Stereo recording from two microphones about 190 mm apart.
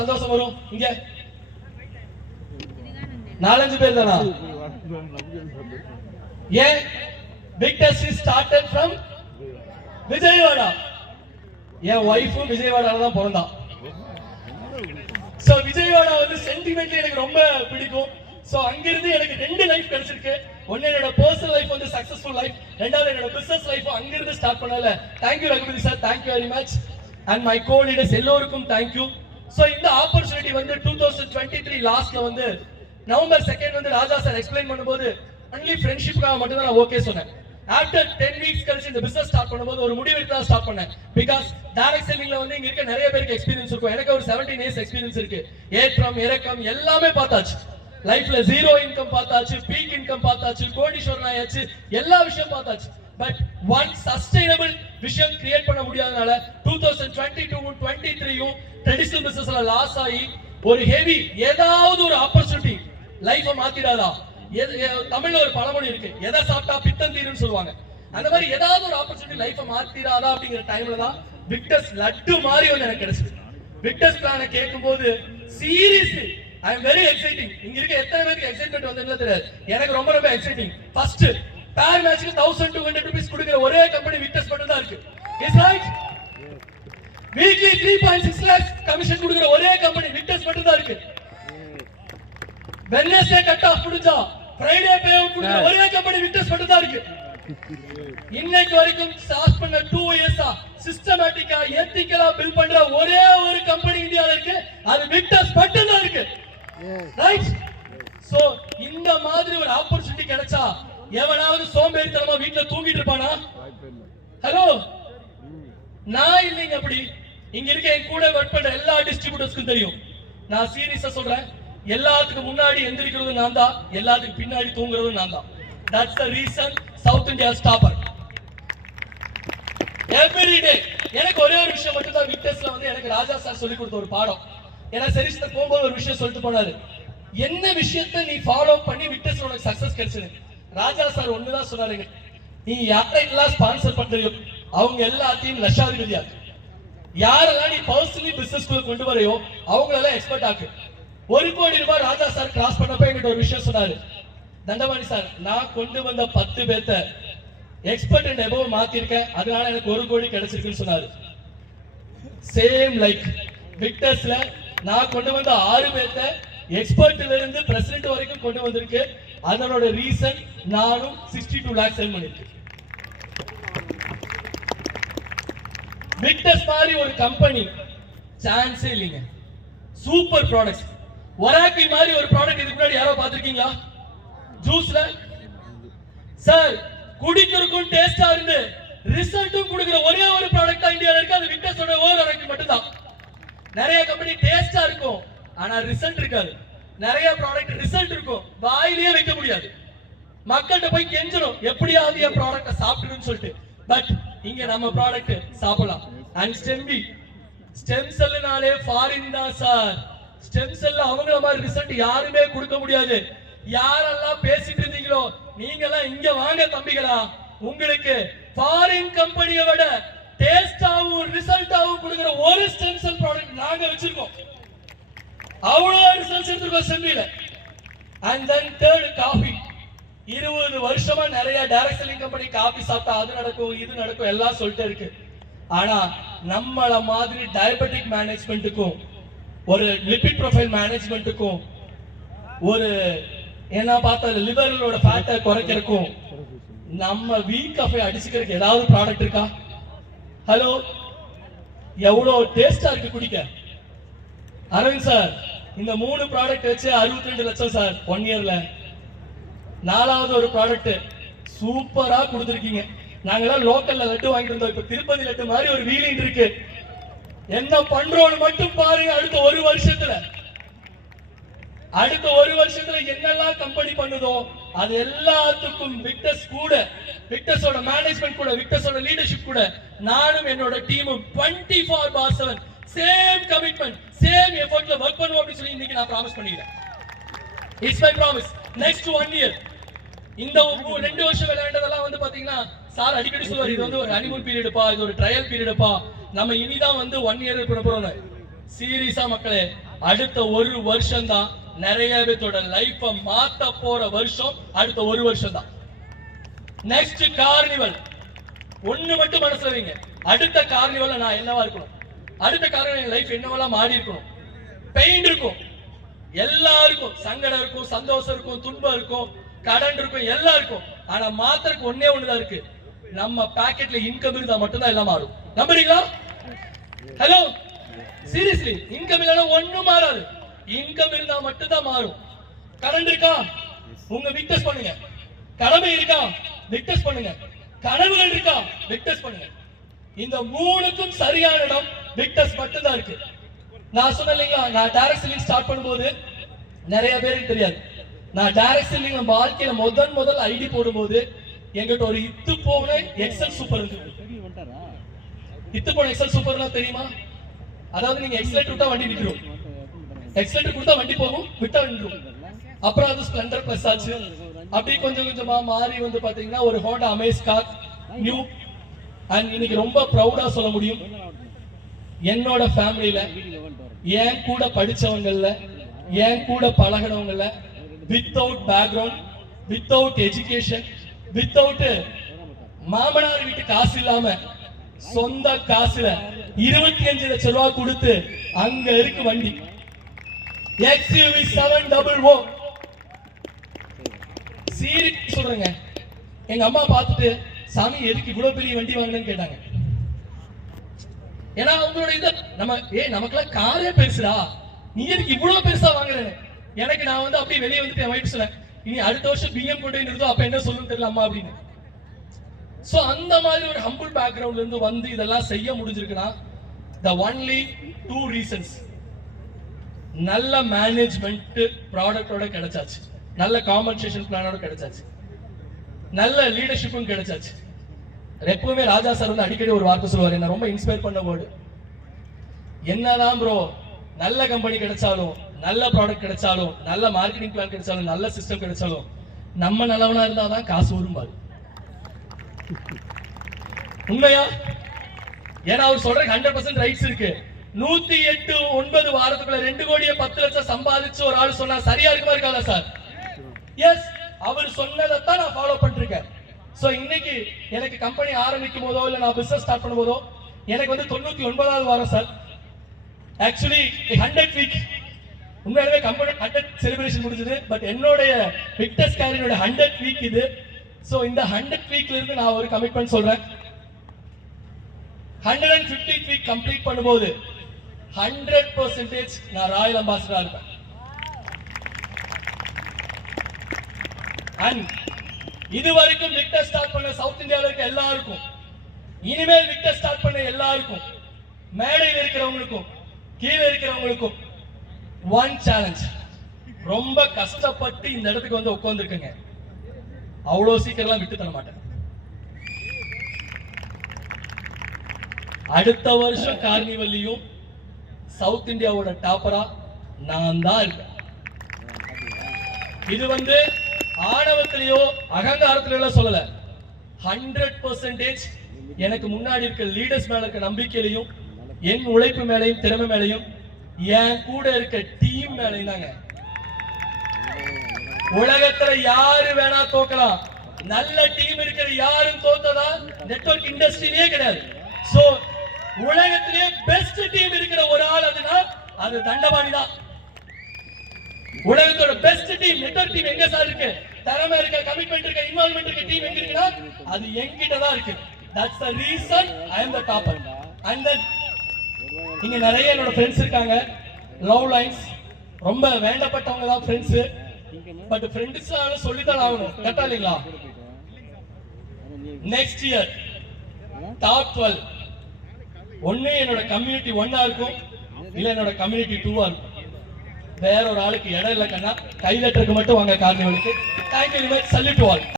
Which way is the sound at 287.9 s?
45° left (ahead or behind).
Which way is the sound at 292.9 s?
40° left (ahead or behind).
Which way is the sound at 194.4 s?
50° left (ahead or behind).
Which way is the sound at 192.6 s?
50° left (ahead or behind).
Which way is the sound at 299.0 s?
45° left (ahead or behind).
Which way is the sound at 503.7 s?
45° right (ahead or behind).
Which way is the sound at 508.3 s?
45° left (ahead or behind).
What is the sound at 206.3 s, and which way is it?
A man's voice, 45° left (ahead or behind).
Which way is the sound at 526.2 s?
45° right (ahead or behind).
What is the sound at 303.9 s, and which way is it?
A man's voice, 45° left (ahead or behind).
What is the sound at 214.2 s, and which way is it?
A man's voice, 50° left (ahead or behind).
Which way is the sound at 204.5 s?
45° left (ahead or behind).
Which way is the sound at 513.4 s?
45° left (ahead or behind).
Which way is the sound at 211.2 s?
50° left (ahead or behind).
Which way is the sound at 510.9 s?
45° right (ahead or behind).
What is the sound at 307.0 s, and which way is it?
A man's voice, 45° left (ahead or behind).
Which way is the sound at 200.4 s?
55° left (ahead or behind).